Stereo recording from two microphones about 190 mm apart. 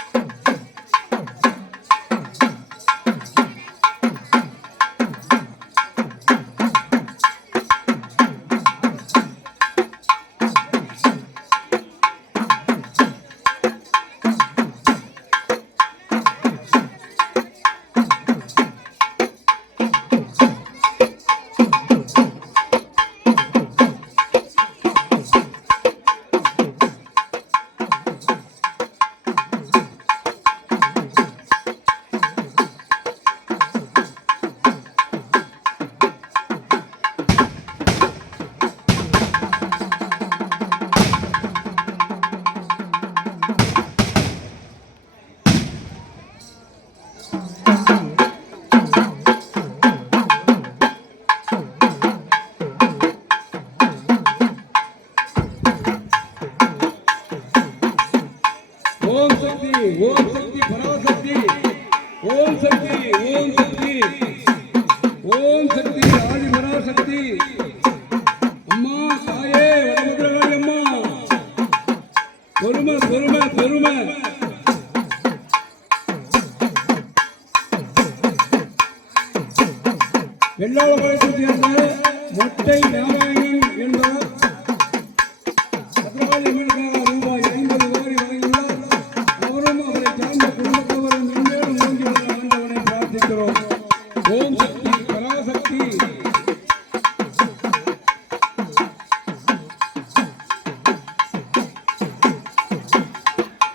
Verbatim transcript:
மொட்டை நாராயணன் என்பவர் பத்திரகாளியம்மனுக்காக ரூபாய் ஐம்பது கோடி வழங்கியுள்ளார். அவரும் அவரை சார்ந்த குடும்பத்தவரும் மென்மேலும் ஓங்கி வர ஆண்டவனை பிரார்த்திக்கிறோம். ஓம் சக்தி பராசக்தி.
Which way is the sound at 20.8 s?
30° right (ahead or behind).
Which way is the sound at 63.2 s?
70° left (ahead or behind).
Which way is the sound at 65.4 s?
75° left (ahead or behind).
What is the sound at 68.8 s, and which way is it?
Music, 65° left (ahead or behind).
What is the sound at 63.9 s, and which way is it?
Music, 65° left (ahead or behind).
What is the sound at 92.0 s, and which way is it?
Music, 60° left (ahead or behind).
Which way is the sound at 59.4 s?
70° left (ahead or behind).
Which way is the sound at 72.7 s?
70° left (ahead or behind).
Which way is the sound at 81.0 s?
65° left (ahead or behind).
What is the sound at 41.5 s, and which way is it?
Music, 10° right (ahead or behind).